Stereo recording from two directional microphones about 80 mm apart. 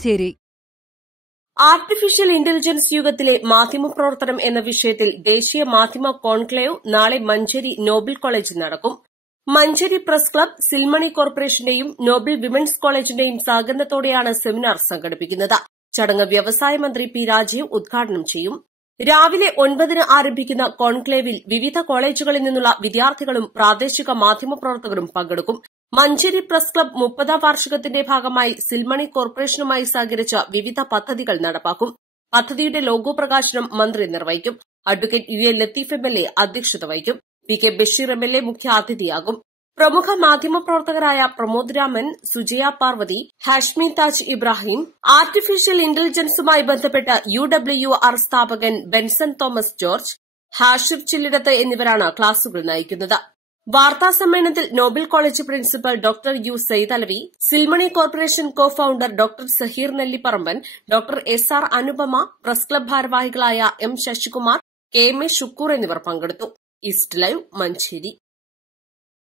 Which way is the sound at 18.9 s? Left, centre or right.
Right.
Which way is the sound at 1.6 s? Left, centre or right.
Right.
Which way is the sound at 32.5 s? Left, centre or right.
Right.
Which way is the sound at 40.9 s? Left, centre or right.
Right.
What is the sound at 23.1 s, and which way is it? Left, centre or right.
A man's voice, right.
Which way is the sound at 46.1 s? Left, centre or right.
Right.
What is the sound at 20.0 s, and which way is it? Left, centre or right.
Speech, right.